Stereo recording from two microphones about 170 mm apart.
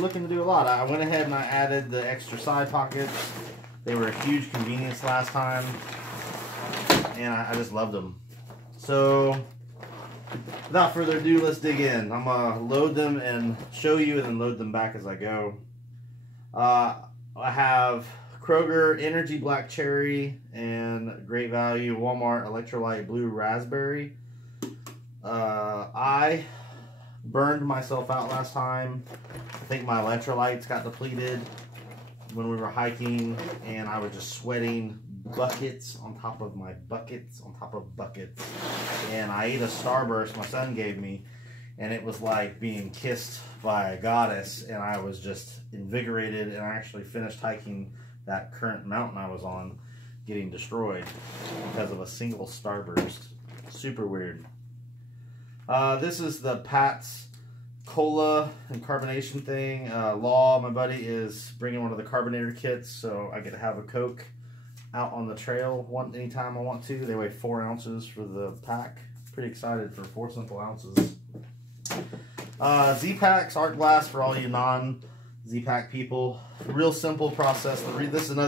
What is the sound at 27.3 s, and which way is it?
Speech, 25° left (ahead or behind).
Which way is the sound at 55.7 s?
25° left (ahead or behind).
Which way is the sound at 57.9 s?
25° left (ahead or behind).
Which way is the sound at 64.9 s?
25° left (ahead or behind).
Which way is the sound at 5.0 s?
5° left (ahead or behind).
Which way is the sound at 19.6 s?
20° left (ahead or behind).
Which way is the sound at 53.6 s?
20° left (ahead or behind).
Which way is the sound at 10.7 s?
20° left (ahead or behind).